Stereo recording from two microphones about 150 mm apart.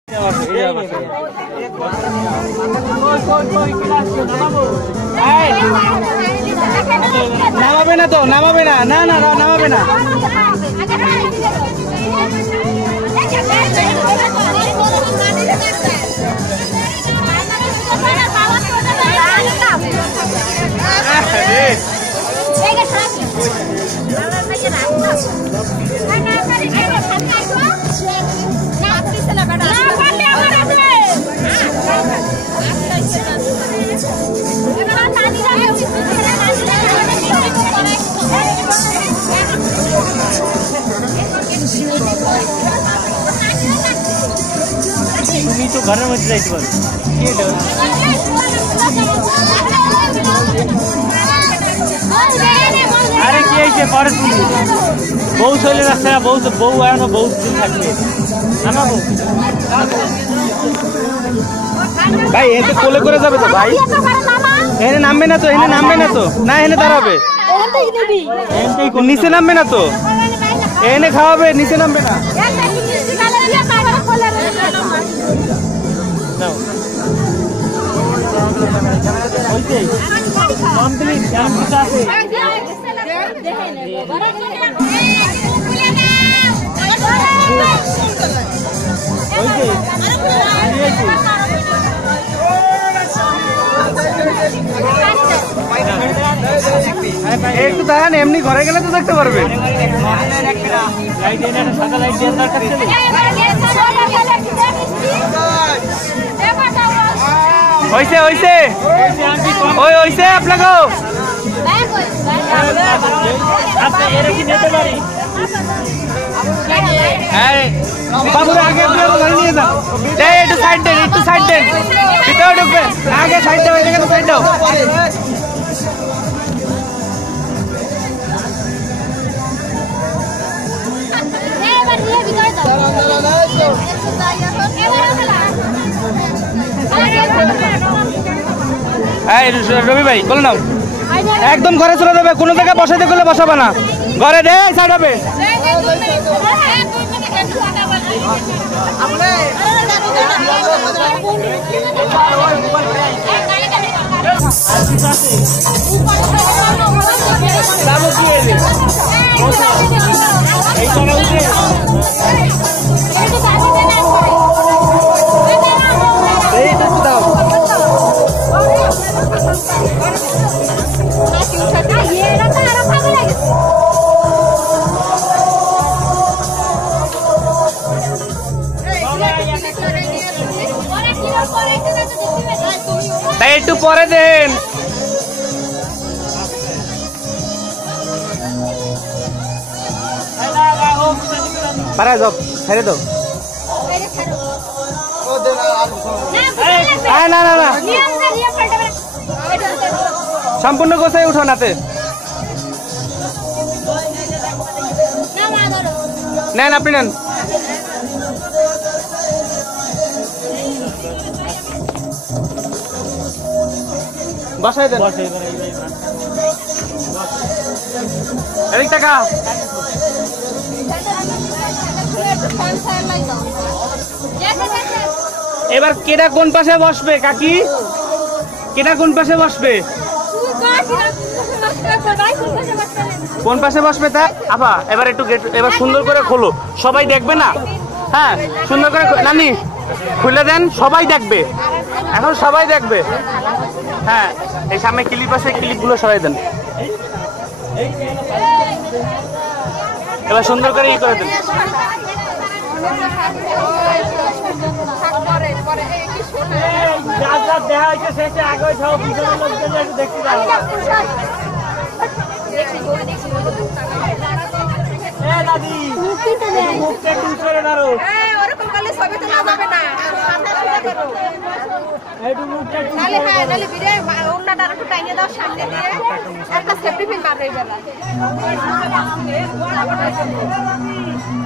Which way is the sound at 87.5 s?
50° right (ahead or behind).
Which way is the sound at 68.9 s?
5° left (ahead or behind).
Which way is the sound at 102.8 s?
45° right (ahead or behind).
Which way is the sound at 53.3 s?
65° right (ahead or behind).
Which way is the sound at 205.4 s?
50° right (ahead or behind).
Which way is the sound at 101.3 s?
25° right (ahead or behind).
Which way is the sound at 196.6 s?
35° right (ahead or behind).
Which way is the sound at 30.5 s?
65° right (ahead or behind).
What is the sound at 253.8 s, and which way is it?
Speech, 70° right (ahead or behind).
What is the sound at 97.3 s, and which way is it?
Speech, 10° right (ahead or behind).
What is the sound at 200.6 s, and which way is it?
A man's voice, 15° right (ahead or behind).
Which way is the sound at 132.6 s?
65° right (ahead or behind).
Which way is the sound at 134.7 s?
45° right (ahead or behind).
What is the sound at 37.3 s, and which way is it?
Music, 55° right (ahead or behind).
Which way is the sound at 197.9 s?
55° right (ahead or behind).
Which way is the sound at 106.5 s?
70° right (ahead or behind).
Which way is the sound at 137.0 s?
70° right (ahead or behind).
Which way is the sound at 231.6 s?
65° right (ahead or behind).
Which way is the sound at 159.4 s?
50° right (ahead or behind).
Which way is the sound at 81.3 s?
60° right (ahead or behind).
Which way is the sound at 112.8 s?
35° right (ahead or behind).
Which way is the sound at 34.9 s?
55° right (ahead or behind).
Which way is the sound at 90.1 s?
90° right.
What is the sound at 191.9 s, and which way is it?
Speech, 20° right (ahead or behind).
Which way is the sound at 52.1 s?
80° right.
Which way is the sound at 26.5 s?
55° right (ahead or behind).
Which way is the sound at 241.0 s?
30° right (ahead or behind).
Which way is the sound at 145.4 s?
60° right (ahead or behind).